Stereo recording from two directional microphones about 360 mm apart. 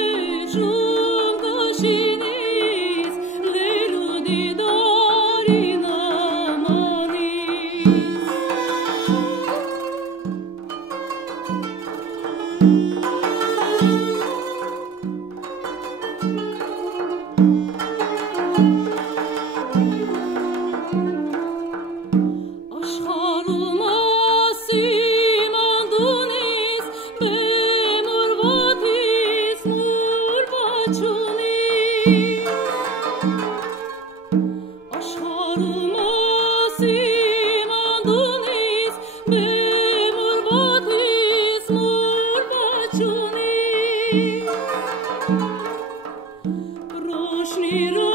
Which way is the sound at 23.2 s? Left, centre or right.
Centre.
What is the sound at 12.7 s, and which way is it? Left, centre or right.
Music, right.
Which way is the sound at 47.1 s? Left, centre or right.
Centre.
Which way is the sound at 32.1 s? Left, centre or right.
Centre.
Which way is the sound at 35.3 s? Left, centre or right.
Centre.